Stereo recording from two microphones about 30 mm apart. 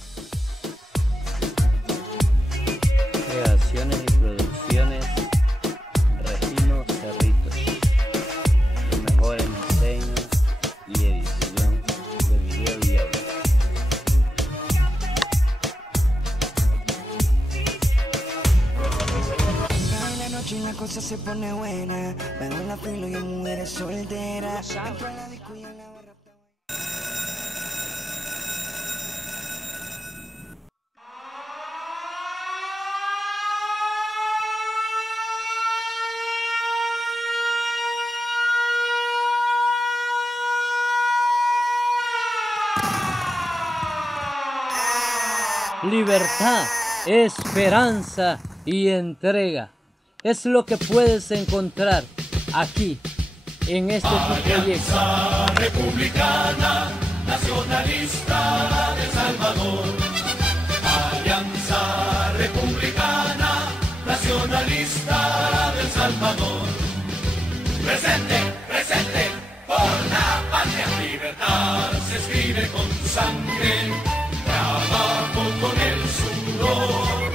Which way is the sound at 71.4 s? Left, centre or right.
Right.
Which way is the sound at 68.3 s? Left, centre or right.
Centre.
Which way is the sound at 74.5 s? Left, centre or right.
Right.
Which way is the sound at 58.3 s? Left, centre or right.
Right.